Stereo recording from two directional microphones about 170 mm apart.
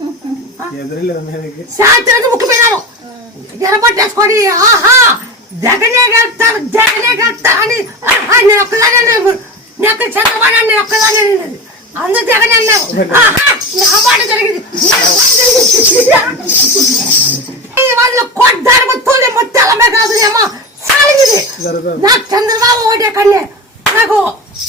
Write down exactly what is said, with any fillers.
శాస్త్రానికి ముఖ్యమైనాను ఎరపట్టేసుకొని ఆహా జగనే గెలుస్తాను జగనే గెలుస్తా అని నేను ఒక్కదానే నేను చంద్రబాబు నేను ఒక్కదానే అందరూ జగన్ అన్నారు ఆ మాట జరిగింది వాళ్ళు కొట్టారు మొత్తం మొత్తాలమే కాదు ఏమో సాగింది నాకు చంద్రబాబు ఒకటే కన్నే నాకు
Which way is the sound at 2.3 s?
20° right (ahead or behind).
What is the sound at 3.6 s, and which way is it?
Speech, 20° right (ahead or behind).